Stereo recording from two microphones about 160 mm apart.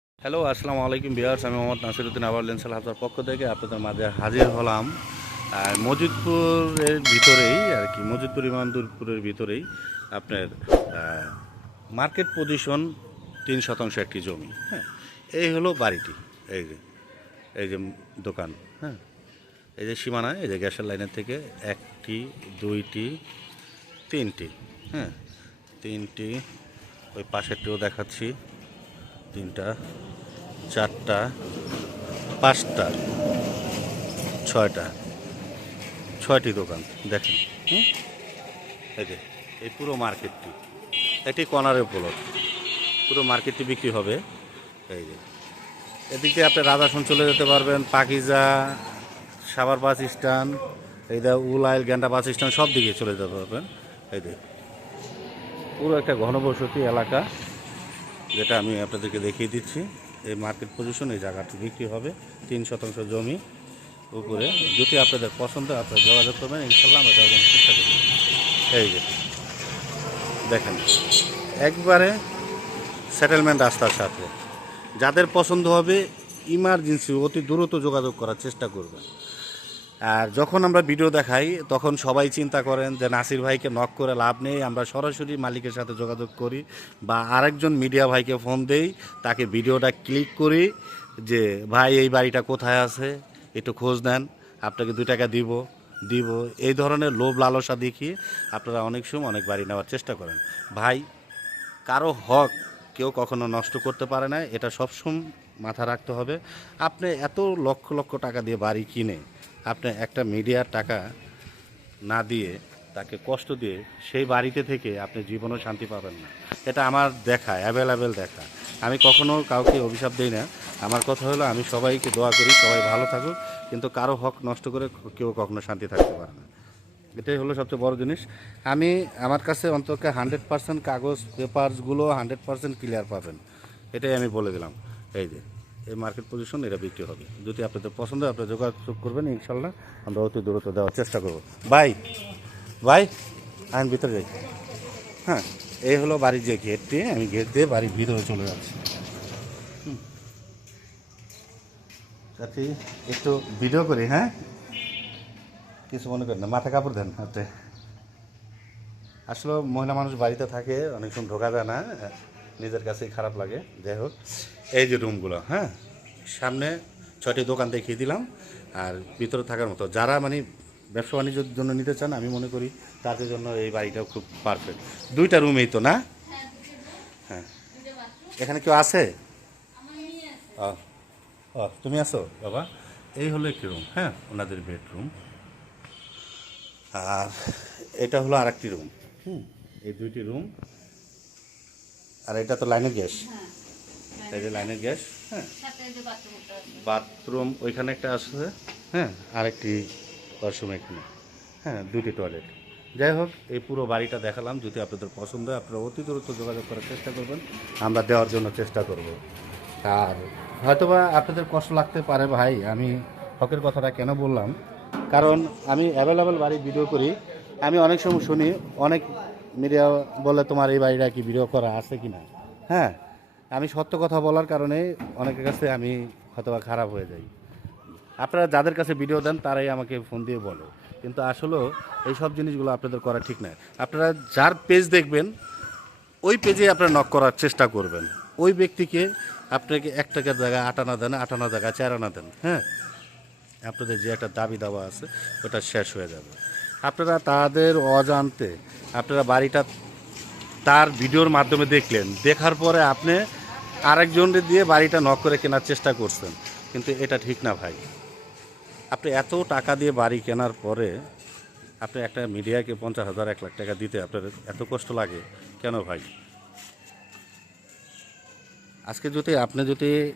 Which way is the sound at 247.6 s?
15° right (ahead or behind).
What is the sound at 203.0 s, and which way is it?
Speech, 25° right (ahead or behind).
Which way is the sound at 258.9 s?
5° right (ahead or behind).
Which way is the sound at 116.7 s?
Centre (ahead or behind).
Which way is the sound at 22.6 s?
Centre (ahead or behind).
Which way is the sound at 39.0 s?
Centre (ahead or behind).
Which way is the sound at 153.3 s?
20° right (ahead or behind).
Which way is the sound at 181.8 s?
20° right (ahead or behind).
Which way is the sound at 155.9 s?
30° right (ahead or behind).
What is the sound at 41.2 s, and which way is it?
Speech, 5° left (ahead or behind).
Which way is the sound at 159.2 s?
10° right (ahead or behind).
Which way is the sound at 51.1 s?
15° right (ahead or behind).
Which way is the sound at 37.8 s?
75° right (ahead or behind).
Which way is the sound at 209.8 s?
35° right (ahead or behind).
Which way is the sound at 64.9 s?
10° left (ahead or behind).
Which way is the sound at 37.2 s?
80° right.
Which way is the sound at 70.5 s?
Centre (ahead or behind).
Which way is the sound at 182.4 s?
Centre (ahead or behind).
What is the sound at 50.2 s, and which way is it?
Speech, 25° right (ahead or behind).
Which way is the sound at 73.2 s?
Centre (ahead or behind).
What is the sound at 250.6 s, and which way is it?
Speech, 5° right (ahead or behind).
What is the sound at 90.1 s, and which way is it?
Speech, 5° left (ahead or behind).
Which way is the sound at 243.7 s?
Centre (ahead or behind).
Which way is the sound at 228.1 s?
15° right (ahead or behind).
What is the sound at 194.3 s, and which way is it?
Speech, centre (ahead or behind).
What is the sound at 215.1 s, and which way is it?
A man's voice, 40° right (ahead or behind).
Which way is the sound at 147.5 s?
25° right (ahead or behind).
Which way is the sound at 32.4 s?
5° right (ahead or behind).